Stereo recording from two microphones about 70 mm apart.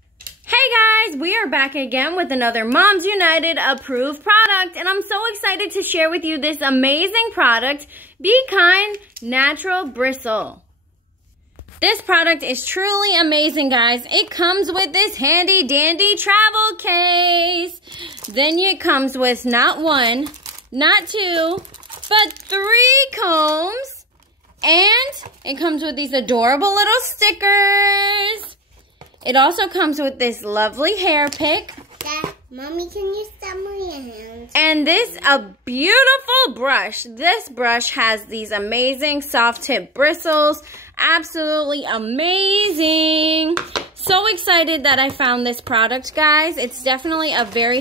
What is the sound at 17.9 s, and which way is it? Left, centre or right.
Speech, right.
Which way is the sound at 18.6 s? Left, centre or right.
Right.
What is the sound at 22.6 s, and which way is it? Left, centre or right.
Speech, right.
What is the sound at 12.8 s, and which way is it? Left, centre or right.
A woman's voice, right.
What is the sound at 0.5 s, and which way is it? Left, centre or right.
A woman's voice, right.